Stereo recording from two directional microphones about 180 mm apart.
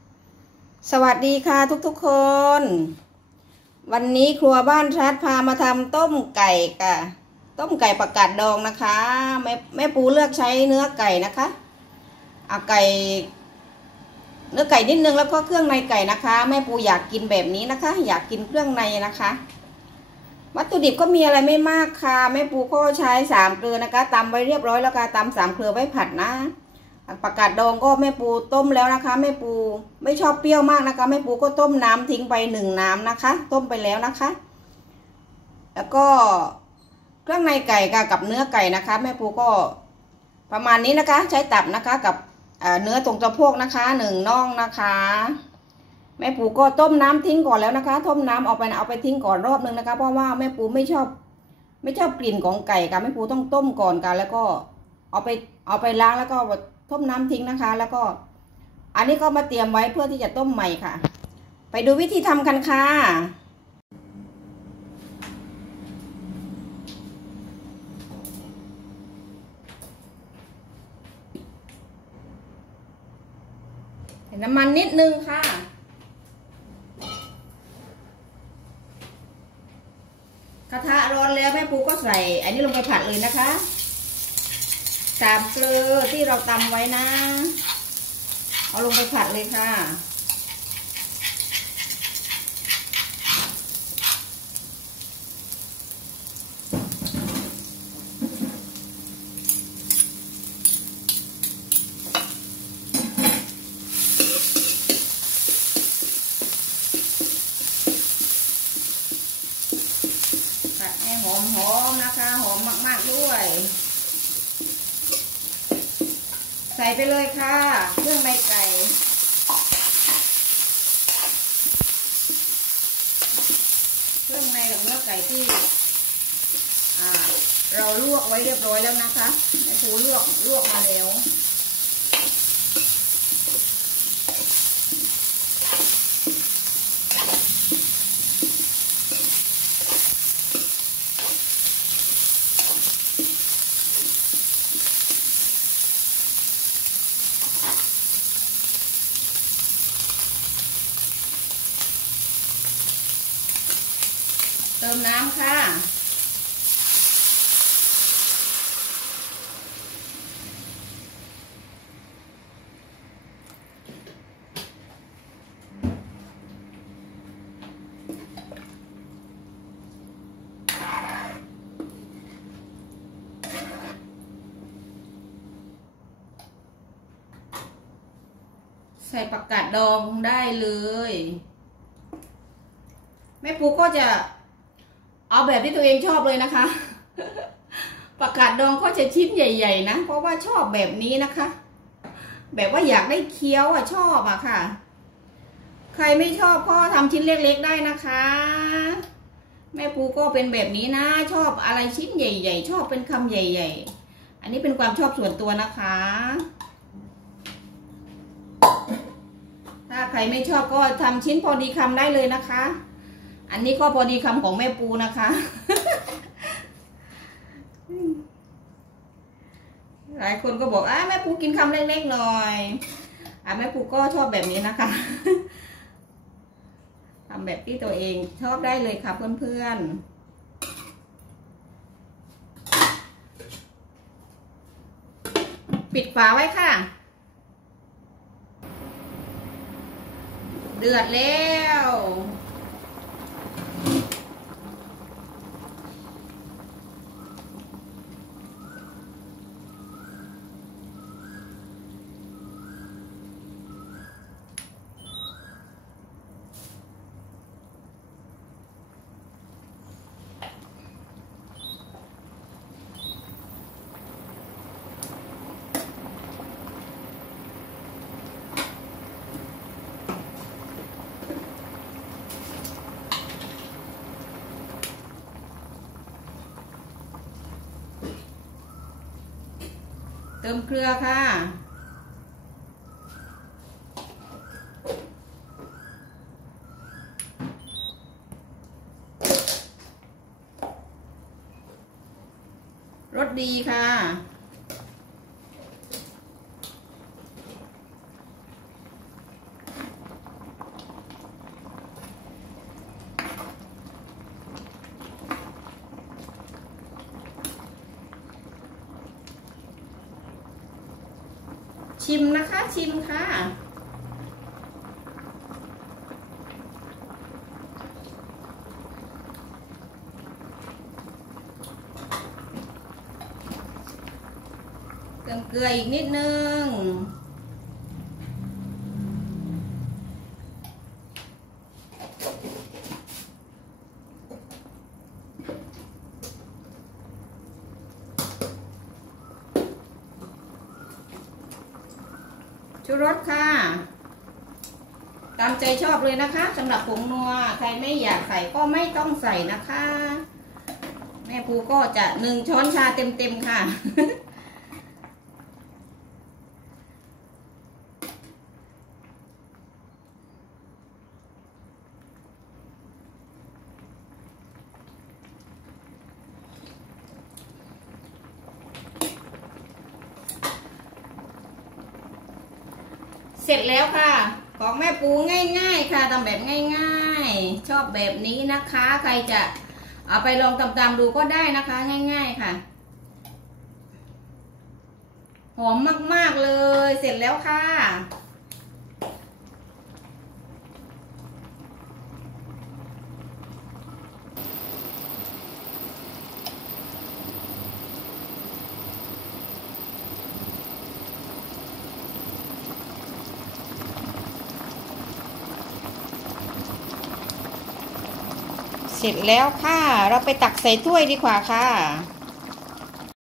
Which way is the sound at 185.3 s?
50° right (ahead or behind).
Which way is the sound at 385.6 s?
65° right (ahead or behind).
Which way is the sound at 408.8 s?
Centre (ahead or behind).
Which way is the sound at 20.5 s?
5° right (ahead or behind).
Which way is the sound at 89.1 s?
40° right (ahead or behind).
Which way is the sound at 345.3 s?
65° right (ahead or behind).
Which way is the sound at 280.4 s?
60° right (ahead or behind).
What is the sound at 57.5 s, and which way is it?
A woman's voice, 5° right (ahead or behind).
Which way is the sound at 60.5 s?
5° right (ahead or behind).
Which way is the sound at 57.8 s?
20° right (ahead or behind).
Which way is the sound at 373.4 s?
45° right (ahead or behind).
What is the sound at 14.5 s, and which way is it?
A woman's voice, centre (ahead or behind).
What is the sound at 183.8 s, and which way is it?
Speech, 55° right (ahead or behind).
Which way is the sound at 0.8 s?
5° right (ahead or behind).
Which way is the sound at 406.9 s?
Centre (ahead or behind).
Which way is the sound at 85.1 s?
45° right (ahead or behind).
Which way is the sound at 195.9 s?
60° right (ahead or behind).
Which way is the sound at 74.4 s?
65° right (ahead or behind).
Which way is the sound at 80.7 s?
50° right (ahead or behind).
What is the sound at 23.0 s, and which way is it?
A woman's voice, 5° right (ahead or behind).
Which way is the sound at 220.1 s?
55° right (ahead or behind).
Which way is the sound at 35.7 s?
5° right (ahead or behind).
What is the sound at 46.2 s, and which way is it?
A woman's voice, 5° right (ahead or behind).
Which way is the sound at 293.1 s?
60° right (ahead or behind).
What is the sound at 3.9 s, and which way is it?
A woman's voice, 5° right (ahead or behind).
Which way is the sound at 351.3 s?
60° right (ahead or behind).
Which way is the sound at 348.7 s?
60° right (ahead or behind).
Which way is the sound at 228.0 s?
60° right (ahead or behind).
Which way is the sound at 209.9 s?
55° right (ahead or behind).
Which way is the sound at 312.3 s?
65° right (ahead or behind).